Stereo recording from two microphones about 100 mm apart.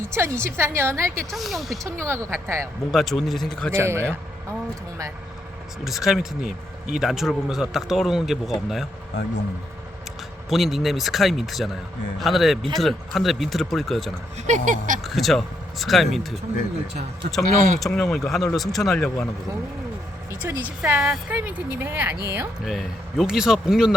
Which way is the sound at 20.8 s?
20° right (ahead or behind).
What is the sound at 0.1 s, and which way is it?
A woman's voice, 25° right (ahead or behind).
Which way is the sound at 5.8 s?
5° right (ahead or behind).